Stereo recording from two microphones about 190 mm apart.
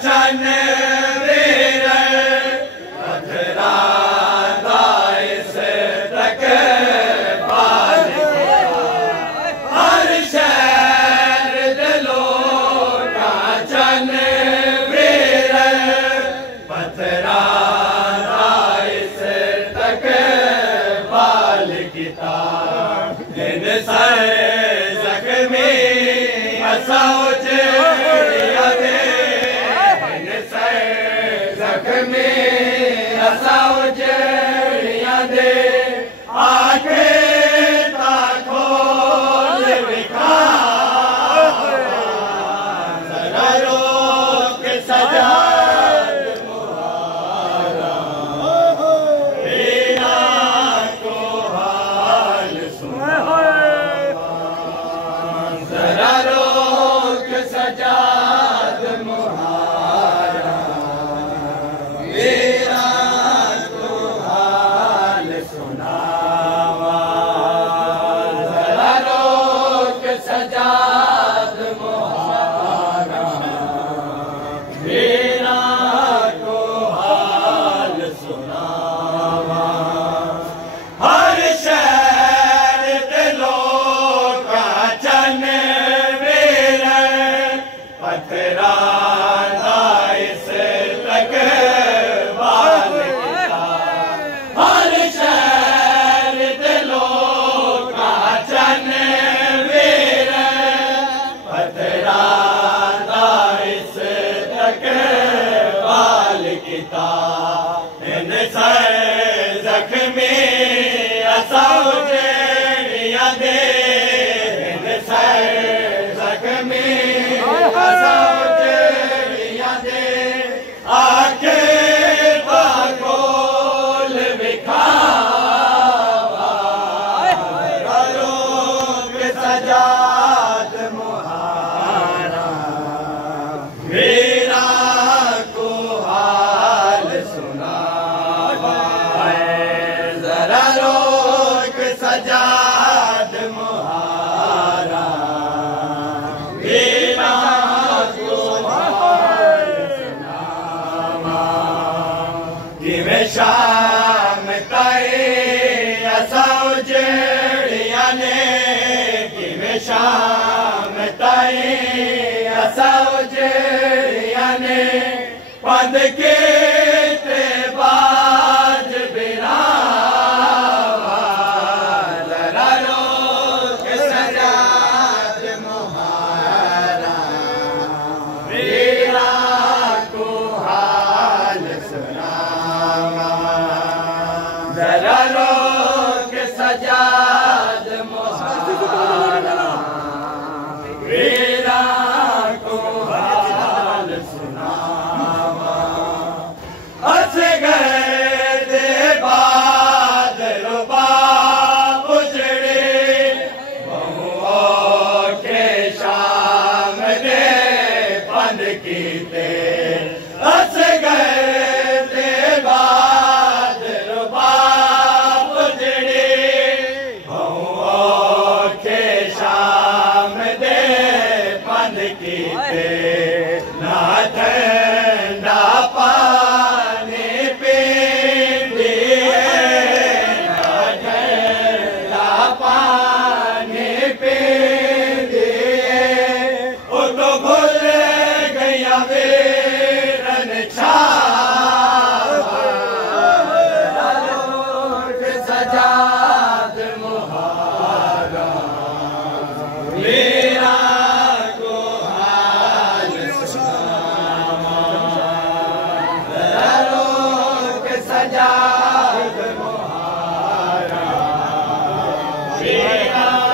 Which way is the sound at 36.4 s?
45° right (ahead or behind).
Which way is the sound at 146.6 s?
40° right (ahead or behind).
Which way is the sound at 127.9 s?
35° right (ahead or behind).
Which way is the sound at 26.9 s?
65° right (ahead or behind).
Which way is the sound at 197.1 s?
45° right (ahead or behind).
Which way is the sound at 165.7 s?
40° right (ahead or behind).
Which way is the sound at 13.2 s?
60° right (ahead or behind).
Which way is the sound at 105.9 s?
35° right (ahead or behind).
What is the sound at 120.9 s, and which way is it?
Chant, 40° right (ahead or behind).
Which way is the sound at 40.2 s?
45° right (ahead or behind).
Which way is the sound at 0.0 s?
65° right (ahead or behind).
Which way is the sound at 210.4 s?
45° right (ahead or behind).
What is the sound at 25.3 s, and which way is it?
Mantra, 65° right (ahead or behind).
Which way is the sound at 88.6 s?
35° right (ahead or behind).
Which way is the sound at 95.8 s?
30° right (ahead or behind).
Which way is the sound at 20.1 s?
65° right (ahead or behind).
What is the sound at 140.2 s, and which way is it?
Chant, 50° right (ahead or behind).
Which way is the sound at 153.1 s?
45° right (ahead or behind).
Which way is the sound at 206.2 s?
50° right (ahead or behind).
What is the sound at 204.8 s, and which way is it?
Mantra, 50° right (ahead or behind).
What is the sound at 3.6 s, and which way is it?
Mantra, 65° right (ahead or behind).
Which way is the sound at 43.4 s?
45° right (ahead or behind).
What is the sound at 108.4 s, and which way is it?
Chant, 35° right (ahead or behind).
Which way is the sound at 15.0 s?
60° right (ahead or behind).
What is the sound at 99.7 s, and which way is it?
Chant, 35° right (ahead or behind).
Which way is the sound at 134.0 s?
40° right (ahead or behind).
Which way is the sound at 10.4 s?
60° right (ahead or behind).